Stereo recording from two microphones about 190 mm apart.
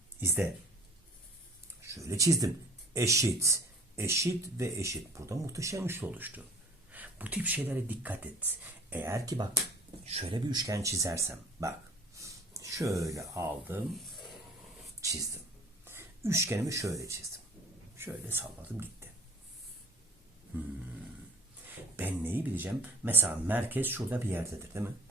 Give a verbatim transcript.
İzle. Şöyle çizdim. Eşit, eşit ve eşit. Burada muhteşem üçlü oluştu. Bu tip şeylere dikkat et. Eğer ki bak şöyle bir üçgen çizersem. Bak. Şöyle aldım. Çizdim. Üçgenimi şöyle çizdim. Şöyle salladım gitti. Hmm. Ben neyi bileceğim? Mesela merkez şurada bir yerdedir değil mi?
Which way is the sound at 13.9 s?
Centre (ahead or behind).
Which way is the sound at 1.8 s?
15° right (ahead or behind).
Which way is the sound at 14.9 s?
15° right (ahead or behind).